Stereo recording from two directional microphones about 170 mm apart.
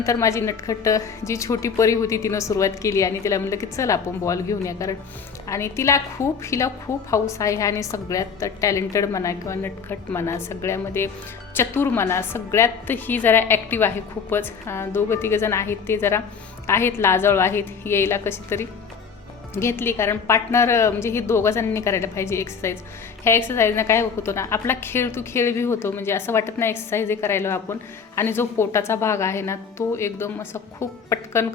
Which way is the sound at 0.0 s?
20° left (ahead or behind).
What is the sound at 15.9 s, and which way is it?
A woman's voice, 15° left (ahead or behind).